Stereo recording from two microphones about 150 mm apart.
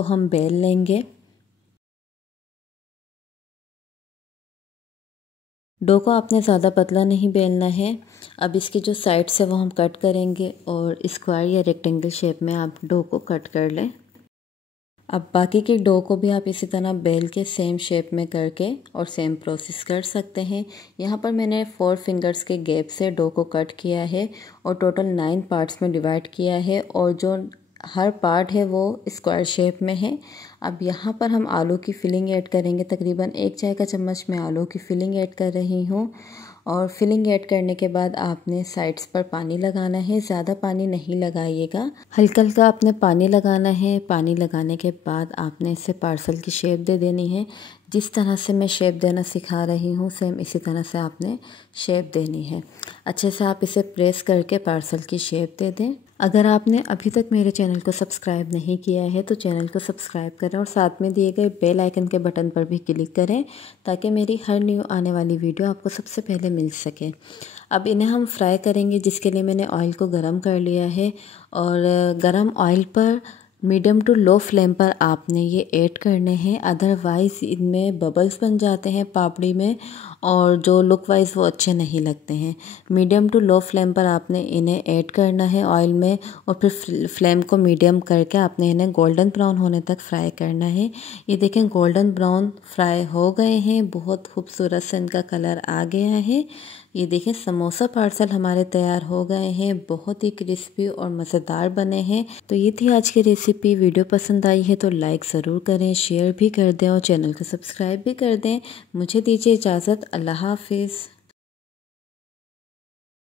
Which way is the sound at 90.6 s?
55° left (ahead or behind).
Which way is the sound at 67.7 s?
50° left (ahead or behind).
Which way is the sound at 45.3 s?
45° left (ahead or behind).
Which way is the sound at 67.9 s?
45° left (ahead or behind).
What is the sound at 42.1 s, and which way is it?
A woman's voice, 50° left (ahead or behind).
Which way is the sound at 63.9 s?
40° left (ahead or behind).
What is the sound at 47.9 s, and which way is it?
A woman's voice, 30° left (ahead or behind).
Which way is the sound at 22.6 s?
30° left (ahead or behind).